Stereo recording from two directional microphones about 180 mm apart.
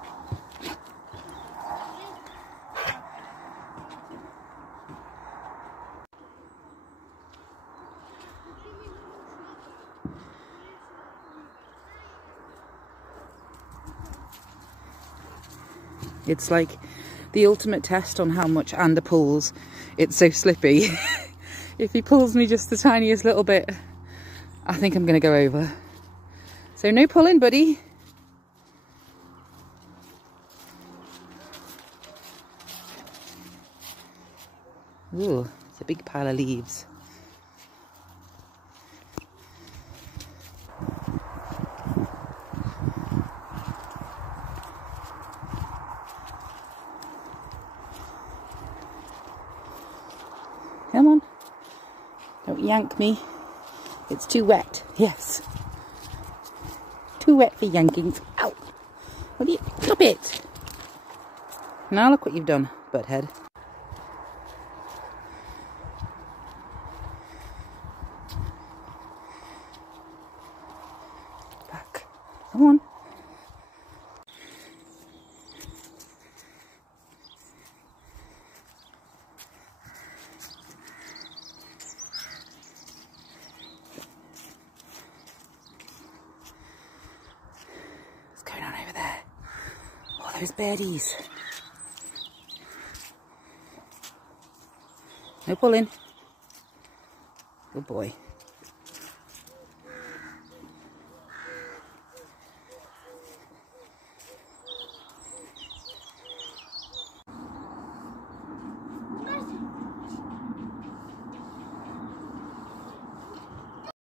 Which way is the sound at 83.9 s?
35° left (ahead or behind).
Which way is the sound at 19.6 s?
5° right (ahead or behind).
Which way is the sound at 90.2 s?
10° right (ahead or behind).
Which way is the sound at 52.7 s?
30° right (ahead or behind).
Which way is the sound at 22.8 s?
10° right (ahead or behind).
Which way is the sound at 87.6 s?
10° right (ahead or behind).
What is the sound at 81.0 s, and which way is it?
Crow, 50° right (ahead or behind).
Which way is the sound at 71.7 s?
15° right (ahead or behind).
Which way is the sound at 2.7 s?
30° left (ahead or behind).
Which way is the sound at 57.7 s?
30° right (ahead or behind).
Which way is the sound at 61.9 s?
10° right (ahead or behind).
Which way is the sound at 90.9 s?
10° right (ahead or behind).